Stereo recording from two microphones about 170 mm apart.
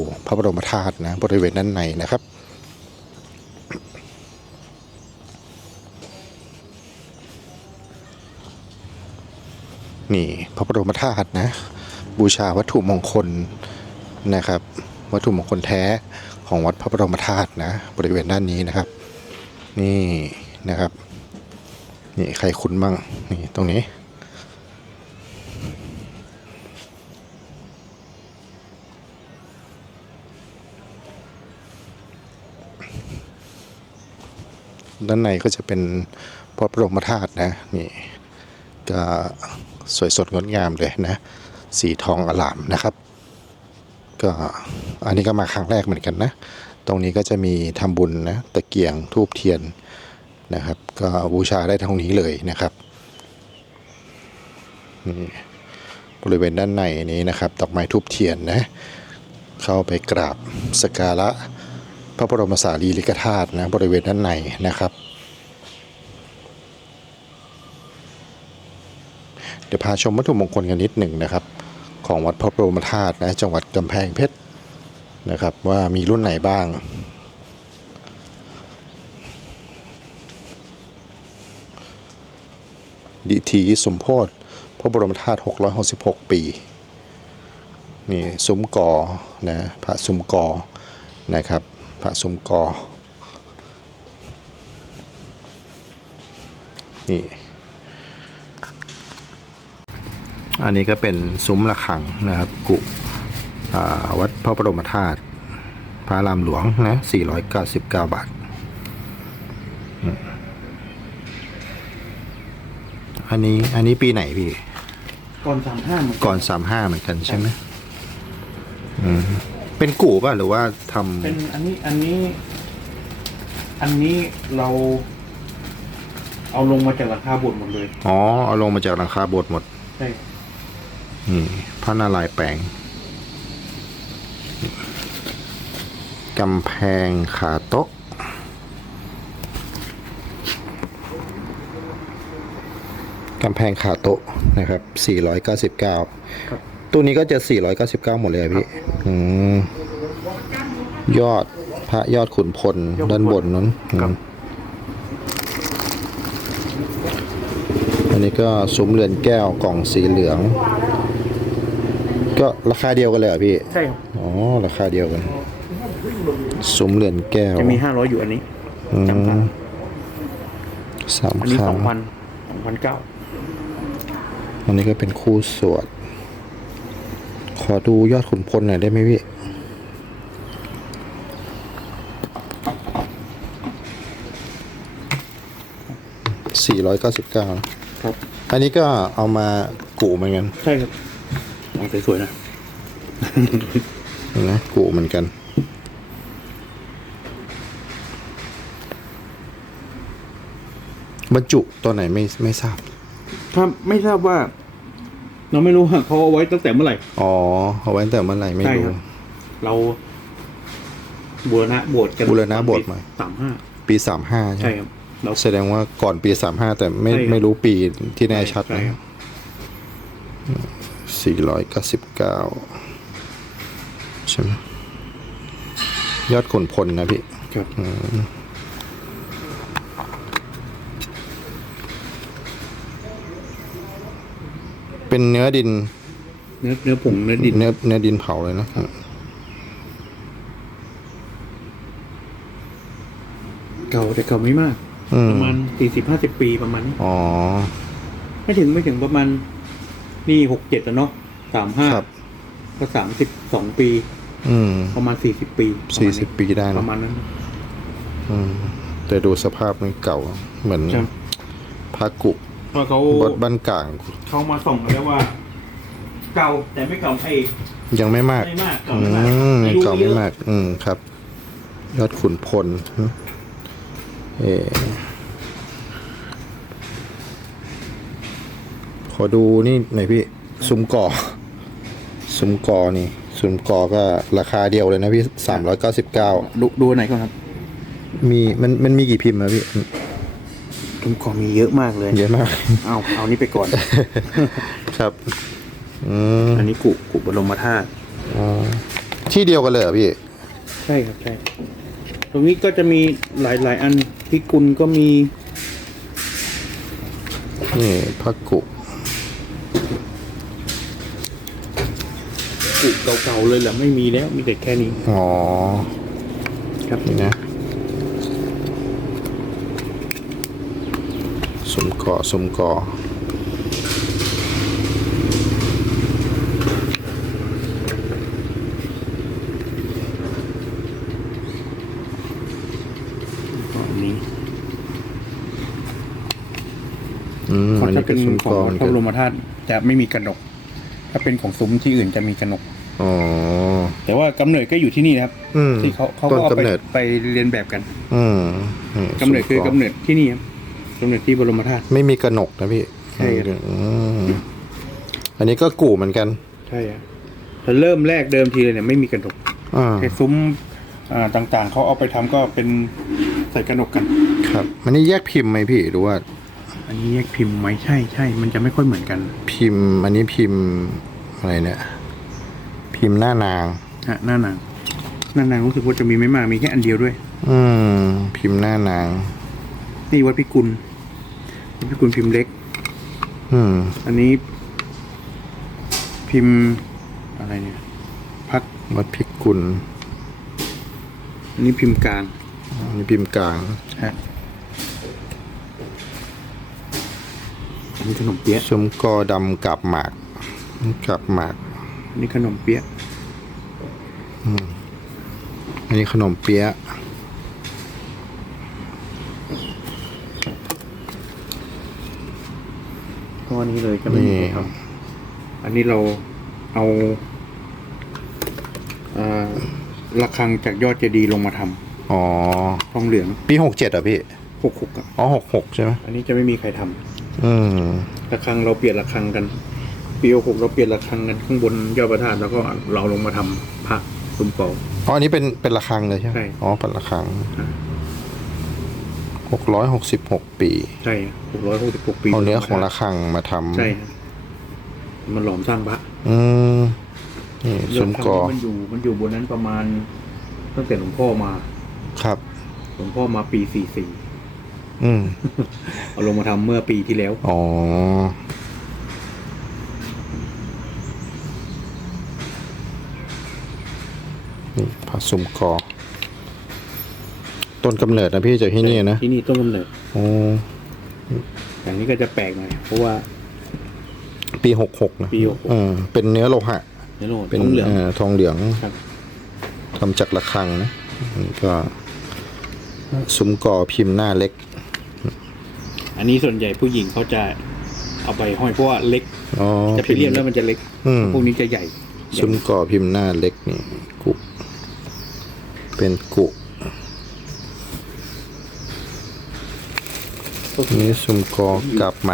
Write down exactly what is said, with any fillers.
พระบรมธาตุนะบริเวณด้านในนะครับนี่พระบรมธาตุนะบูชาวัตถุมงคลนะครับวัตถุมงคลแท้ของวัดพระบรมธาตุนะบริเวณด้านนี้นะครับนี่นะครับนี่ใครคุ้นบ้างนี่ตรงนี้ด้านในก็จะเป็นพระบรมธาตุนะนี่ก็สวยสดงดงามเลยนะสีทองอลามนะครับก็อันนี้ก็มาครั้งแรกเหมือนกันนะตรงนี้ก็จะมีทำบุญนะตะเกียงธูปเทียนนะครับก็บูชาได้ตรงนี้เลยนะครับนี่บริเวณด้านในนี้นะครับดอกไม้ธูปเทียนนะเข้าไปกราบสักการะพระบรมสารีริกธาตุนะบริเวณด้านในนะครับเดี๋ยวพาชมวัตถุมงคลกันนิดหนึ่งนะครับของวัดพระบรมธาตุนะจังหวัดกำแพงเพชรนะครับว่ามีรุ่นไหนบ้างดิถีสมโพธิพระบรมธาตุหกร้อยหกสิบหกปีนี่ซุ้มกอนะพระซุ้มกอนะครับพระซุ้มกอนี่อันนี้ก็เป็นซุ้มระฆังนะครับกุวัดพระบรมธาตุพระรามหลวงนะสี่ร้อยเก้าสิบเก้าบาทอันนี้อันนี้ปีไหนพี่ก่อนสามห้าก่อนสามห้าเหมือนกันใช่ไหมอืมเป็นกุป่ะหรือว่าทำเป็นอันนี้อันนี้อันนี้เราเอาลงมาจากหลังคาโบสถ์หมดเลยอ๋อเอาลงมาจากหลังคาโบสถ์หมดใช่นี่พระนารายณ์แปลงกำแพงขาโต๊ะกำแพงขาโต๊ะนะครับสี่ร้อยเก้าสิบเก้าตัวนี้ก็จะสี่ร้อยเก้าสิบเก้าหมดเลยพี่อืมยอดพระยอดขุนพลด้านบนนั้นอันนี้ก็ซุ้มเรือนแก้วกล่องสีเหลืองก็ราคาเดียวกันเลยเหรอพี่ใช่อ๋อราคาเดียวกันซุ้มเรือนแก้วจะมีห้าร้อยอยู่อันนี้จำกัดสามครั้งสองพันสองพันเก้าอันนี้ก็เป็นคู่สวดขอดูยอดขุนพลหน่อยได้ไหมพี่สี่ร้อยเก้าสิบเก้าครับอันนี้ก็เอามากูเหมือนกันใช่ครับมองสวยๆนะนะกูเหมือนกันบรรจุตัวไหนไม่ไม่ทราบครับไม่ทราบว่าเราไม่รู้เขาเอาไว้ตั้งแต่เมื่อไหร่อ๋อเอาไว้ตั้งแต่เมื่อไหร่ไม่รู้เราบูรณะโบสถ์กันบูรณะโบสถ์มาสามห้าปีสามห้าใช่ครับเราแสดงว่าก่อนปีสามห้าแต่ไม่ไม่รู้ปีที่แน่ชัดนะสี่ร้อยเก้าสิบเก้าใช่ไหมยอดขุนพลนะพี่ครับเป็นเนื้อดินเนื้อเนื้อผงเนื้อดินเนื้อเนื้อดินเผาเลยนะเก่าแต่เก่าไม่มากประมาณสี่สิบห้าสิบปีประมาณนี้อ๋อไม่ถึงไม่ถึงประมาณนี่หกเจ็ดแล้วเนาะสามห้า ก็สามสิบสองปีอืมประมาณสี่สิบปีสี่สิบปีได้ประมาณนั้นอืมแต่ดูสภาพมันเก่าเหมือนพากุบดบ้านกลางเขามาส่งแล้วว่าเก่าแต่ไม่เก่าไอ้ยังไม่มากไม่มากเก่าไม่มากเก่าไม่มากอืมครับยอดขุนพลเออขอดูนี่หน่อยพี่ซุ้มก่อซุ้มก่อนี่ซุ้มก่อก็ราคาเดียวเลยนะพี่สามร้อยเก้าสิบเก้าดูดูไหนก่อนครับมีมันมันมีกี่พิมพ์นะพี่ซุ้มก่อมีเยอะมากเลยเยอะมากเอาเอานี้ไปก่อนครับอืมอันนี้กุกุบรมธาตุอ๋อที่เดียวกันเลยเหรอพี่ใช่ครับใช่ตรงนี้ก็จะมีหลายหลายอันพิกุลก็มีนี่พระกุกุเก่าๆเลยแหละไม่มีแล้วมีแต่แค่นี้อ๋อครับนี่นะสมก่อสมก่อเขาจะเป็นของพระบรมธาตุจะไม่มีกระหนกถ้าเป็นของซุ้มที่อื่นจะมีกระหนกอ๋อแต่ว่ากำเนิดก็อยู่ที่นี่นะครับที่เขาเขาก็ไปไปเรียนแบบกันอืมกำเนิดคือกำเนิดที่นี่ครับกำเนิดที่บรมธาตุไม่มีกระหนกนะพี่ใช่ครับอันนี้ก็กู่เหมือนกันใช่ครับแต่เริ่มแรกเดิมทีเลยเนี่ยไม่มีกระหนกแค่ซุ้มต่างๆเขาเอาไปทำก็เป็นใส่กระหนกกันครับมันนี่แยกพิมพ์ไหมพี่หรือว่าอันนี้แยกพิมพ์ไหมใช่ใช่มันจะไม่ค่อยเหมือนกันพิมพ์อันนี้พิมพ์อะไรเนี่ยพิมพ์หน้านางฮะหน้านางหน้านางรู้สึกว่าจะมีไม่มากมีแค่อันเดียวด้วยอืมพิมพ์หน้านางนี่วัดพิกุลวัดพิกุลพิมพ์เล็กอืมอันนี้พิมพ์อะไรเนี่ยพักวัดพิกุลอันนี้พิมพ์กลางอันนี้พิมพ์กลางฮะนี่ขนมเปี๊ยะซุ้มกอดำกับหมากกับหมากนี่ขนมเปี๊ยะอืมอันนี้ขนมเปี๊ยะข้อนี้เลยก็ไม่มีครับอันนี้เราเอาระฆังจากยอดเจดีย์ลงมาทำอ๋อทองเหลืองปีหกเจ็ดอ่ะพี่หกหกอ่ะอ๋อหกหกใช่ไหมอันนี้จะไม่มีใครทำอืมระฆังเราเปลี่ยนระฆังกันปีหกหกเราเปลี่ยนระฆังกันข้างบนยอดพระธาตุแล้วก็เราลงมาทำพระซุ้มก่ออ๋ออันนี้เป็นเป็นระฆังเลยใช่ไหมอ๋อเป็นระฆังหกร้อยหกสิบหกปีใช่หกร้อยหกสิบหกปีเอาเนื้อของระฆังมาทำใช่มันหลอมสร้างพระอืมนี่ซุ้มก่อมันอยู่มันอยู่บนนั้นประมาณตั้งแต่หลวงพ่อมาครับหลวงพ่อมาปีสี่สี่อืมเอาลงมาทำเมื่อปีที่แล้วอ๋อนี่พระซุ้มก่อต้นกำเนิดนะพี่จากที่นี่นะที่นี่ต้นกำเนิดโอ้อย่างนี้ก็จะแปลกหน่อยเพราะว่าปีหกหกนะปีหกหกอ่าเป็นเนื้อโลหะเนื้อโลหะเป็นทองเหลืองทองเหลืองทำจากระฆังนะก็ซุ้มก่อพิมพ์หน้าเล็กอันนี้ส่วนใหญ่ผู้หญิงเขาจะเอาไปห้อยเพราะว่าเล็กจะไปเรียบแล้วมันจะเล็กพวกนี้จะใหญ่ซุ้มก่อพิมพ์หน้าเล็กนี่กุเป็นกุนี่ซุ้มก่อกับ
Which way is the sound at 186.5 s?
5° left (ahead or behind).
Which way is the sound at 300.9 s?
35° left (ahead or behind).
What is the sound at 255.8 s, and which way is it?
Speech, centre (ahead or behind).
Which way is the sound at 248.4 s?
20° left (ahead or behind).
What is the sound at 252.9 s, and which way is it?
Speech, 20° left (ahead or behind).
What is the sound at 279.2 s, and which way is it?
Speech, 15° right (ahead or behind).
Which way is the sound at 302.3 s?
25° left (ahead or behind).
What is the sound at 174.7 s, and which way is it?
Speech, centre (ahead or behind).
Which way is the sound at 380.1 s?
20° left (ahead or behind).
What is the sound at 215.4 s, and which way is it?
Speech, 5° right (ahead or behind).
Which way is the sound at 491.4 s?
20° left (ahead or behind).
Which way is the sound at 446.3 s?
Centre (ahead or behind).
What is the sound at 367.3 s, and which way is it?
Speech, centre (ahead or behind).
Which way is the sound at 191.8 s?
5° right (ahead or behind).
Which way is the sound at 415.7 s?
Centre (ahead or behind).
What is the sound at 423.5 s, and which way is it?
Speech, centre (ahead or behind).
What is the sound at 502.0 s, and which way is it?
Speech, 10° left (ahead or behind).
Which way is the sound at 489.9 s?
35° left (ahead or behind).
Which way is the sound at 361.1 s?
30° left (ahead or behind).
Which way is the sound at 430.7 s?
20° left (ahead or behind).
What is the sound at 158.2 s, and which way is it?
Speech, 5° left (ahead or behind).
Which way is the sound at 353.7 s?
Centre (ahead or behind).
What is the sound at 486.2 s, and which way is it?
Speech, 45° left (ahead or behind).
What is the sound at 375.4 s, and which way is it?
Speech, 15° left (ahead or behind).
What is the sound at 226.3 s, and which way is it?
Speech, centre (ahead or behind).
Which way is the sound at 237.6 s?
5° right (ahead or behind).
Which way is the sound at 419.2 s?
5° right (ahead or behind).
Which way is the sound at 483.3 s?
5° left (ahead or behind).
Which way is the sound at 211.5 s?
20° left (ahead or behind).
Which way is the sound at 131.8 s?
5° left (ahead or behind).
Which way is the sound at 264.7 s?
45° left (ahead or behind).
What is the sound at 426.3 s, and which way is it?
Speech, 25° left (ahead or behind).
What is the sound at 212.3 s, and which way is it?
Speech, centre (ahead or behind).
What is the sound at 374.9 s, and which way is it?
Zipper, 25° left (ahead or behind).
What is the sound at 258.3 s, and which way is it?
Speech, 5° right (ahead or behind).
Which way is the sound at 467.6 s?
5° left (ahead or behind).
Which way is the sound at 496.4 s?
5° left (ahead or behind).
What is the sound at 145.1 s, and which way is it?
Speech, 90° right.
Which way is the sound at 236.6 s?
15° left (ahead or behind).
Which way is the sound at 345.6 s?
5° left (ahead or behind).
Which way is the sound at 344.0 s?
45° left (ahead or behind).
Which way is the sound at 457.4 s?
Centre (ahead or behind).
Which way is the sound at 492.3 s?
Centre (ahead or behind).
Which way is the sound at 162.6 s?
55° right (ahead or behind).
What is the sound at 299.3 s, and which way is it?
Speech, 5° left (ahead or behind).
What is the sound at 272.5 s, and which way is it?
Speech, 15° right (ahead or behind).